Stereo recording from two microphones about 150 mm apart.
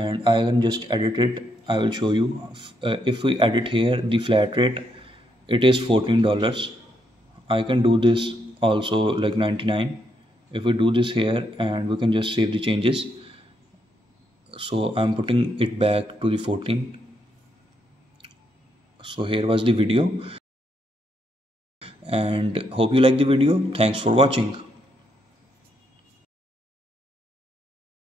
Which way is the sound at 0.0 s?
30° right (ahead or behind).